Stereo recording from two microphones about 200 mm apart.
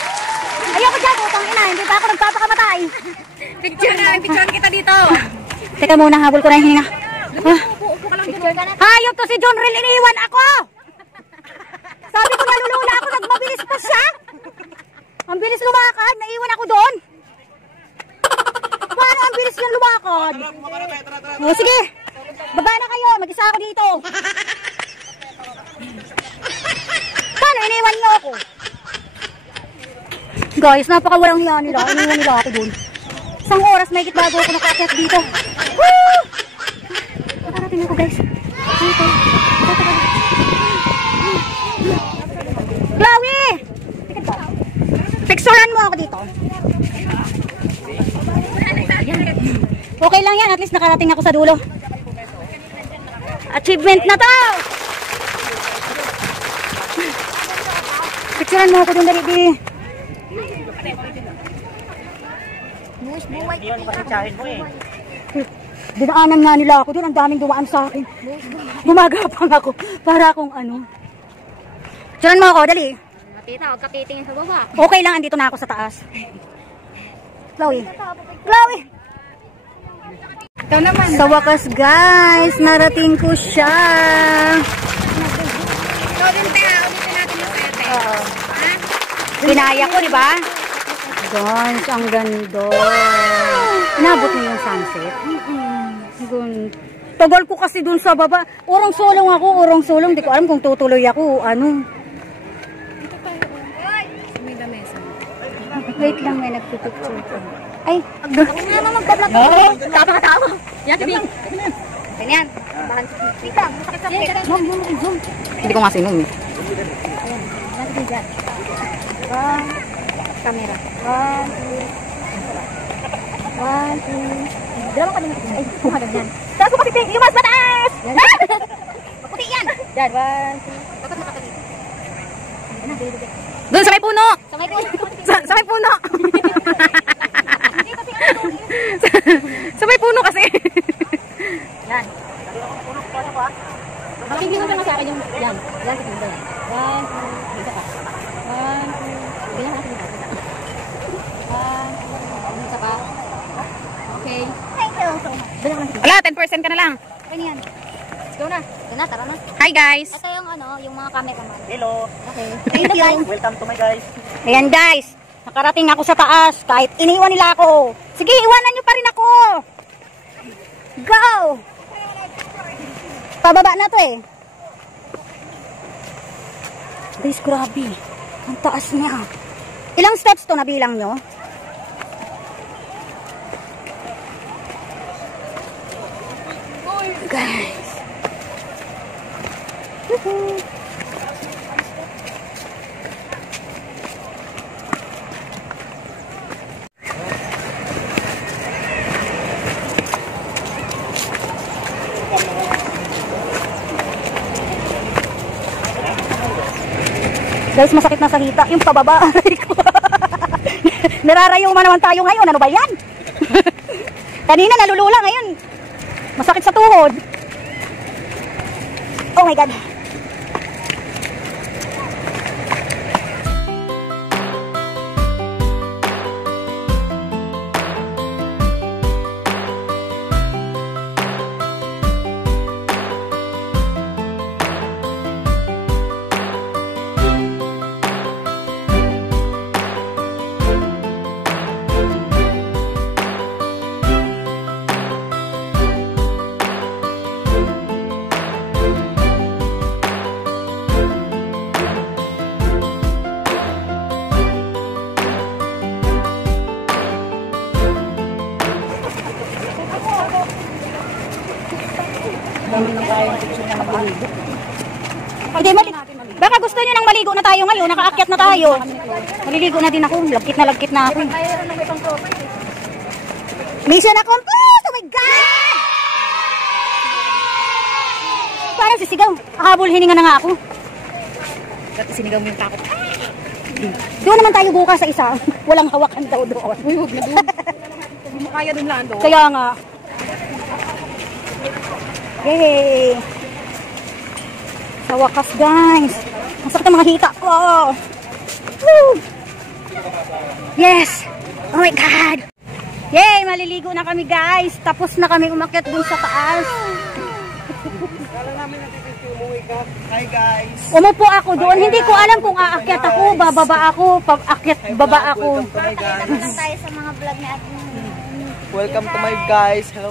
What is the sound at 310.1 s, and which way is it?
Speech, 40° left (ahead or behind).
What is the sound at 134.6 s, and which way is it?
Speech, 25° left (ahead or behind).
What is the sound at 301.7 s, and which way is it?
A woman's voice, 5° right (ahead or behind).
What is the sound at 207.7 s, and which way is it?
A woman's voice, 10° left (ahead or behind).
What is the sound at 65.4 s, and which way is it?
A woman's voice, 15° left (ahead or behind).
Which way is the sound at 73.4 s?
50° right (ahead or behind).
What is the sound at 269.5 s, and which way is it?
Speech, centre (ahead or behind).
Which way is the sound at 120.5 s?
35° left (ahead or behind).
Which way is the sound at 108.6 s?
25° left (ahead or behind).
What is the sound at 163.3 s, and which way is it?
Speech, 15° left (ahead or behind).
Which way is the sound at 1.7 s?
Centre (ahead or behind).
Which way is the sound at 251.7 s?
10° left (ahead or behind).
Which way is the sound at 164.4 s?
Centre (ahead or behind).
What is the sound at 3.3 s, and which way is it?
Speech, 55° left (ahead or behind).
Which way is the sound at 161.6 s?
5° left (ahead or behind).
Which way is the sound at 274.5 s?
20° left (ahead or behind).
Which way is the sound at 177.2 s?
10° left (ahead or behind).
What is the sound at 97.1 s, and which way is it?
Speech, 10° left (ahead or behind).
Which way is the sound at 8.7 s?
5° left (ahead or behind).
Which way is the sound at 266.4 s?
Centre (ahead or behind).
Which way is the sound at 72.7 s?
15° left (ahead or behind).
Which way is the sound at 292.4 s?
10° left (ahead or behind).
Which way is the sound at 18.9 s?
20° left (ahead or behind).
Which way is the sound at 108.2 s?
10° left (ahead or behind).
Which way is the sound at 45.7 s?
20° right (ahead or behind).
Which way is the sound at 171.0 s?
5° left (ahead or behind).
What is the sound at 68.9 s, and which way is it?
Speech, 10° left (ahead or behind).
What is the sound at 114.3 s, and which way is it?
Music, 25° left (ahead or behind).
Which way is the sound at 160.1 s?
25° left (ahead or behind).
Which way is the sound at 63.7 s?
15° left (ahead or behind).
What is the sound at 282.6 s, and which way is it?
Run, 35° right (ahead or behind).